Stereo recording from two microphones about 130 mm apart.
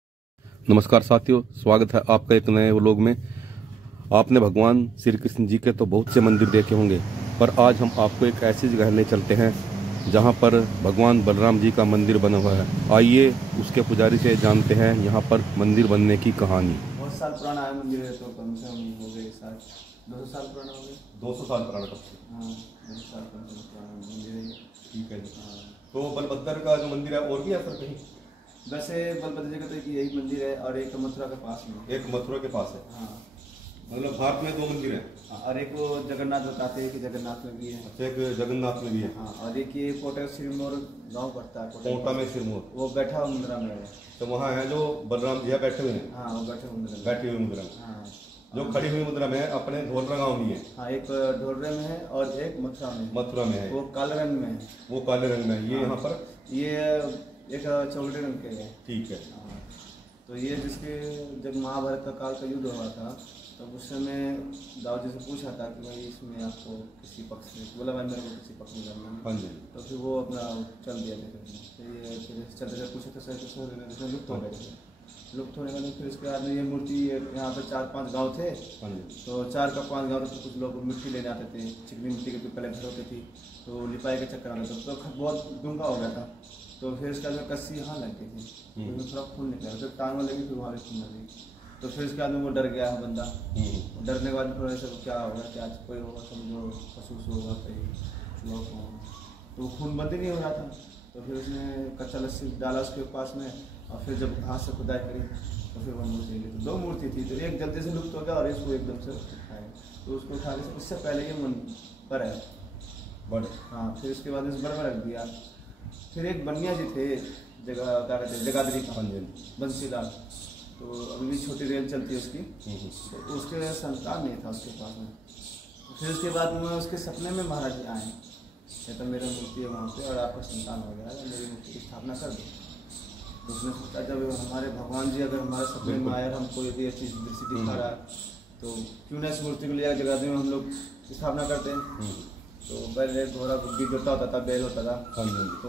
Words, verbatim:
नमस्कार साथियों, स्वागत है आपका एक नए व्लॉग में। आपने भगवान श्री कृष्ण जी के तो बहुत से मंदिर देखे होंगे, पर आज हम आपको एक ऐसी जगह ले चलते हैं जहां पर भगवान बलराम जी का मंदिर बना हुआ है। आइए उसके पुजारी से जानते हैं यहां पर मंदिर बनने की कहानी। बहुत साल पुराना है मंदिर है, तो कम से कम हो गए साल दो सौ साल पुराना हो गया। दो सौ साल पुराना कब से? हाँ, दो सौ साल पुराना मंदिर है। ठीक है जी। तो बलभद्र का जो मंदिर है और भी है सर कहीं? वैसे बलभद्र जी का तो यही मंदिर है और एक मथुरा के पास में। एक मथुरा के पास है। हाँ, मतलब भारत में दो मंदिर हैं। और एक वो जगन्नाथ बताते हैं कि जगन्नाथ में भी है। अच्छा, एक जगन्नाथ में भी है। हाँ, और एक ये कोटा सिरमौर गांव पड़ता है, कोटा में सिरमौर, वो बैठा मुंद्रा में है। तो वहाँ है जो बलराम जी बैठे हुए हैं। हाँ, वो बैठे मुंद्रा, बैठे हुए मुंद्रा में। हाँ, जो खड़ी हुई मुद्रा में अपने ढोलरा गांव में है। हाँ, एक ढोलरे में है और एक मथुरा में। मथुरा में है, वो काले रंग में है। वो काले रंग में है। ये यहाँ पर ये एक चौड़े रंग के है। ठीक है। हाँ, तो ये जिसके जब महाभारत का काल का युद्ध हुआ था तब तो उस समय दाऊद जी से पूछा था कि भाई इसमें आपको किसी पक्ष में, बोला भाई मेरे को किसी पक्ष में करना है। हाँ जी। तो फिर वो अपना चल दिया लेकर, फिर ये फिर चलते चलते पूछे तो सर लुप्त हो गए थे। लुप्त होने वाले फिर उसके बाद में ये मूर्ति, यहाँ पर चार पांच गांव थे। तो चार का पांच गांव तो कुछ लोग मिट्टी लेने आते थे, चिकनी मिट्टी के पहले घर होती थी, तो लिपाई के चक्कर आते थे, तो बहुत डूंगा हो गया था। तो फिर उसके बाद में कस्सी यहाँ लग गई थी, तो थोड़ा खून निकला, फिर टांग लगी, फिर वहाँ खून लगी। तो फिर उसके बाद में वो डर गया है बंदा। डरने के बाद थोड़ा सा क्या होगा, क्या कोई होगा, समझो पशु होगा, कोई लोग हो, तो खून बंद ही नहीं हो रहा था। तो फिर उसने कच्चा लस्सी डाला उसके पास में, और फिर जब हाथ से खुदाई करी तो फिर वो मूर्ति ली। तो दो मूर्ति थी, तो एक जल्दी से लुप्त हो गया और इसको एकदम से उठाए। तो उसको उठाने से इससे पहले ये मन पर है बट। हाँ, फिर उसके बाद इस बर में रख दिया। फिर एक बनिया जी थे, जगह क्या कहते हैं, जगाधरी का बंसीलाल, तो अभी भी छोटी रेल चलती है उसकी। तो उसके संतान नहीं था उसके पास में। फिर उसके बाद में उसके सपने में महाराज जी आए, कहता मेरा मूर्ति है वहाँ पे और आपका संतान हो गया है, मेरी मूर्ति की स्थापना कर दो। तो उसने सोचा जब हमारे भगवान जी अगर हमारे सपने में आए, हमको यदि अच्छी दृष्टि दिखा रहा है, तो क्यों ना इस मूर्ति को लिया जगाधरी में हम लोग स्थापना करते हैं। तो पहले घोड़ा गुड्डी जोता होता था, बैल होता था,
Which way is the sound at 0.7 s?
15° right (ahead or behind).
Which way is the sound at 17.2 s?
15° left (ahead or behind).